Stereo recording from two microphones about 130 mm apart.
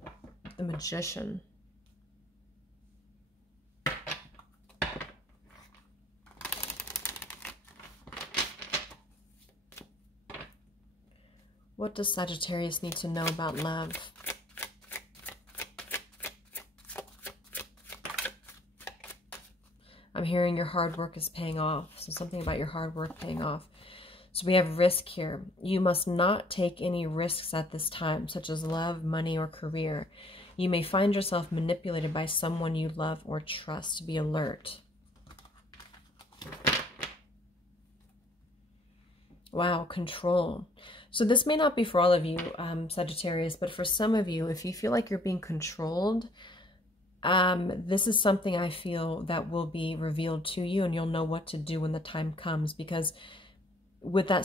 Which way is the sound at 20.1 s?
45° left (ahead or behind).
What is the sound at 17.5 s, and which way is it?
Shuffling cards, 15° left (ahead or behind).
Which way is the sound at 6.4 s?
15° left (ahead or behind).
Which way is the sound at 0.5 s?
40° left (ahead or behind).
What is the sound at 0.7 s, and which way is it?
Speech, 25° left (ahead or behind).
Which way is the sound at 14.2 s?
15° left (ahead or behind).